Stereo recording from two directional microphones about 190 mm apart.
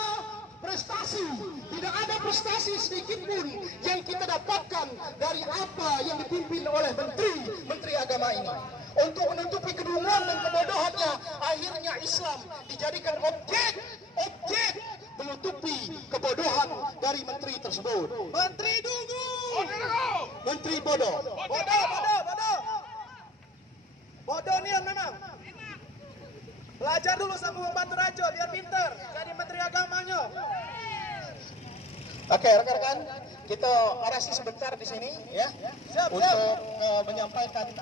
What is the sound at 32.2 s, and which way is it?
A man's voice, 20° left (ahead or behind).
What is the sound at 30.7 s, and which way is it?
Vehicle, 15° left (ahead or behind).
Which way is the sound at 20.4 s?
25° left (ahead or behind).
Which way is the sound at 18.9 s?
20° left (ahead or behind).